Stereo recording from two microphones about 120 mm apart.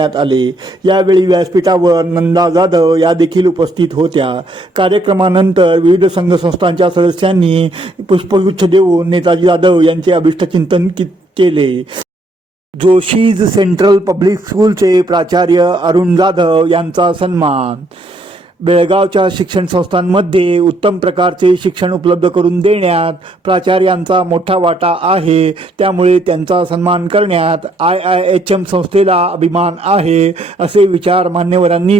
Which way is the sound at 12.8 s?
50° right (ahead or behind).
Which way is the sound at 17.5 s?
55° right (ahead or behind).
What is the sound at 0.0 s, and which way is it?
A man's voice, 40° right (ahead or behind).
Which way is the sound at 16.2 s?
40° right (ahead or behind).